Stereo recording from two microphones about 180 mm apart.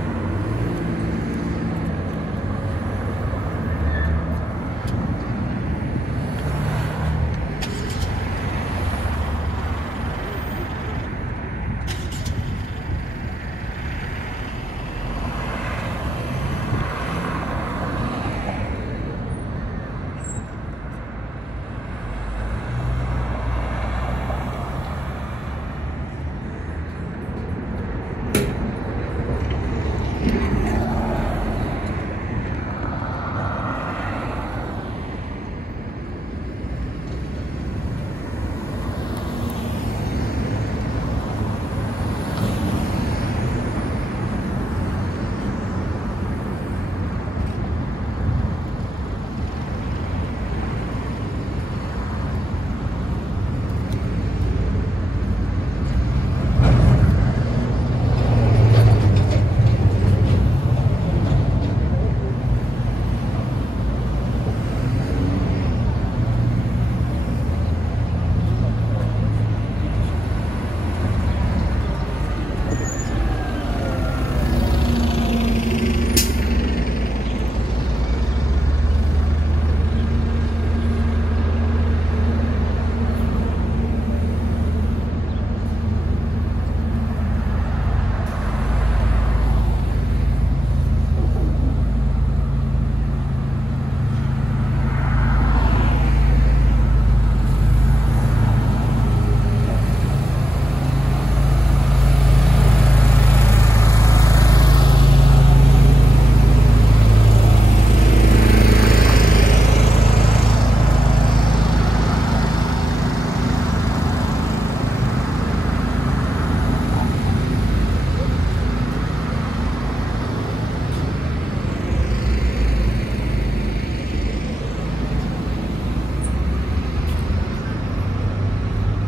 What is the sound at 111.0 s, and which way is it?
Lawn mower, 25° left (ahead or behind).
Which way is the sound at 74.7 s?
30° left (ahead or behind).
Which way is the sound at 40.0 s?
55° left (ahead or behind).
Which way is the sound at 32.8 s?
30° left (ahead or behind).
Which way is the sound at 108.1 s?
50° left (ahead or behind).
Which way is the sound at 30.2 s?
55° left (ahead or behind).